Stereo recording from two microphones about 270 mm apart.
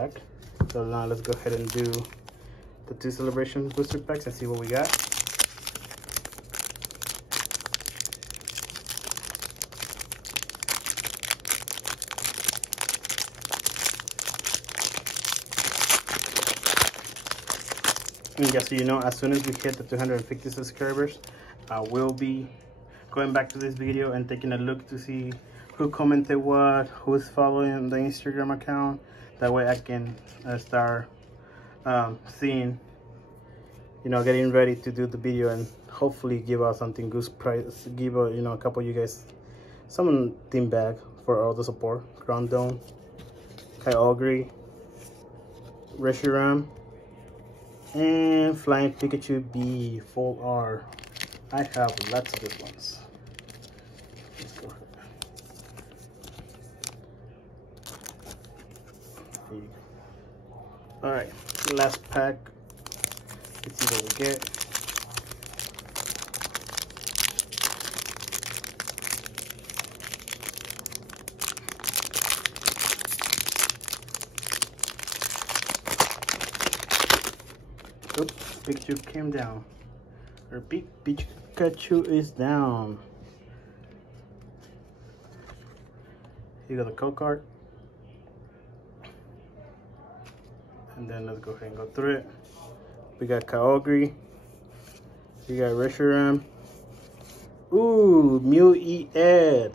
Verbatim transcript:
So now let's go ahead and do the two celebration booster packs and see what we got. And just so you know, as soon as we hit the two hundred fifty subscribers, uh, we'll be going back to this video and taking a look to see who commented what, who's following the Instagram account. That way I can uh, start um, seeing, you know, getting ready to do the video and hopefully give out something good price, give a, you know, a couple of you guys something back for all the support. Grandon, Kyogre, Reshiram, and Flying Pikachu B Full R. I have lots of good ones. Let's go ahead. All right, last pack. Let's see what we get. Oops, Pikachu came down. Or P Pikachu is down. You got the code card. And then let's go ahead and go through it. We got Kyogre. We got Reshiram. Ooh, Mew E X.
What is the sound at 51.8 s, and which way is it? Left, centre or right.
Speech, left.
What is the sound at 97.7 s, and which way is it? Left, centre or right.
Speech, centre.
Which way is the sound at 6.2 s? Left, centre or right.
Centre.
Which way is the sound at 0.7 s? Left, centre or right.
Centre.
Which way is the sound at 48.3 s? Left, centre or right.
Centre.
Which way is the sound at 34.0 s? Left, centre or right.
Centre.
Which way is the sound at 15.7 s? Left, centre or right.
Centre.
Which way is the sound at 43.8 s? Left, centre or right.
Centre.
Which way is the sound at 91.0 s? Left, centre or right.
Centre.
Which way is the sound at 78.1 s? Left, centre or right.
Centre.